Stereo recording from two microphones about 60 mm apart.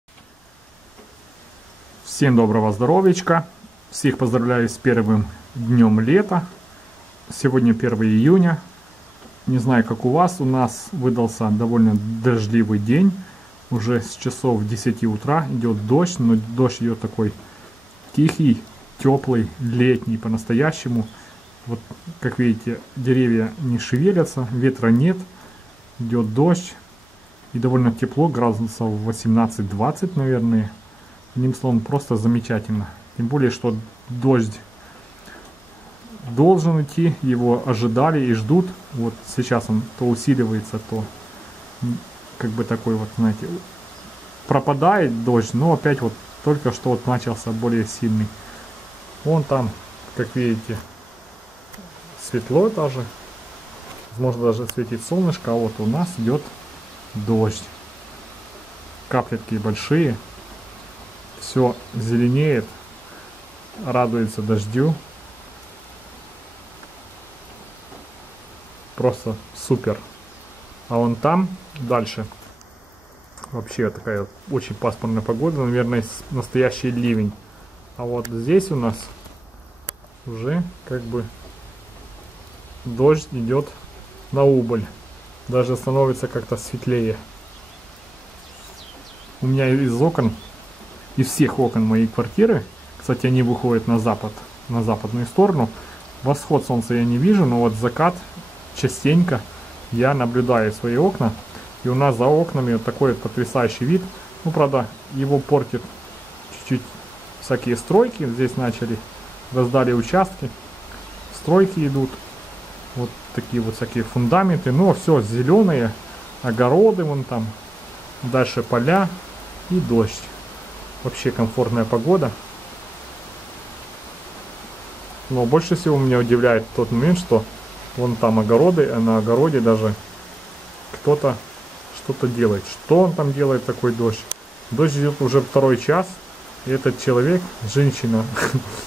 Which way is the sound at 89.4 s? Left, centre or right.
Centre.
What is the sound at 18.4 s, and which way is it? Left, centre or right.
Speech, centre.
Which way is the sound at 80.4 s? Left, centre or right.
Centre.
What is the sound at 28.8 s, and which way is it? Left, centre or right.
Speech, centre.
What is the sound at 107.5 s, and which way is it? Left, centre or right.
Speech, centre.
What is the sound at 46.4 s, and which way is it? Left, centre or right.
Speech, centre.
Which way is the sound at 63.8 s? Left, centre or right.
Centre.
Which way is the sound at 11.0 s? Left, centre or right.
Centre.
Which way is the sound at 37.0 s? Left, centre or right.
Centre.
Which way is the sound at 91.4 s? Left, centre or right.
Centre.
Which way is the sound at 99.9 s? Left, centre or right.
Centre.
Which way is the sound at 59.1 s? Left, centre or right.
Centre.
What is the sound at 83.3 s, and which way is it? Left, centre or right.
Speech, centre.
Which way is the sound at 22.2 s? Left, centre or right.
Centre.